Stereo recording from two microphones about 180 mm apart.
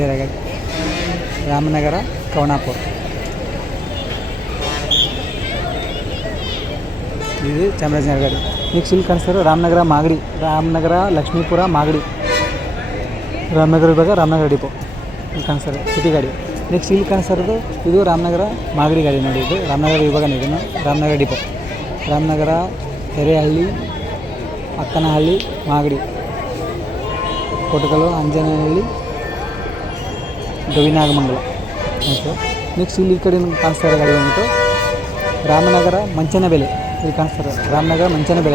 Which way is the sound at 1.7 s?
5° right (ahead or behind).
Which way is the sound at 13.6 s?
10° right (ahead or behind).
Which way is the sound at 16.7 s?
15° right (ahead or behind).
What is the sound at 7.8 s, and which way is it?
Speech, 15° right (ahead or behind).